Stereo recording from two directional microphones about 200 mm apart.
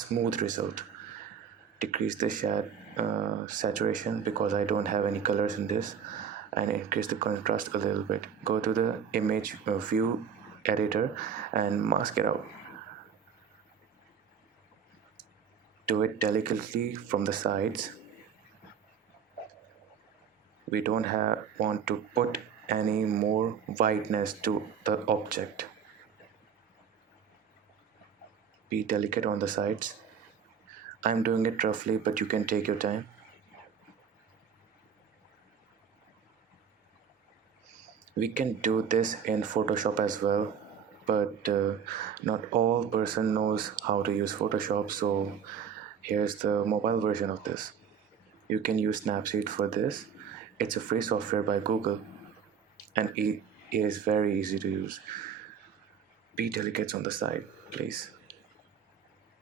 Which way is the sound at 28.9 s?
45° right (ahead or behind).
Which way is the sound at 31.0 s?
45° right (ahead or behind).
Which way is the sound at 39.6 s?
40° right (ahead or behind).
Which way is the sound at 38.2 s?
40° right (ahead or behind).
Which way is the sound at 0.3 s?
40° right (ahead or behind).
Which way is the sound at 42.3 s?
50° right (ahead or behind).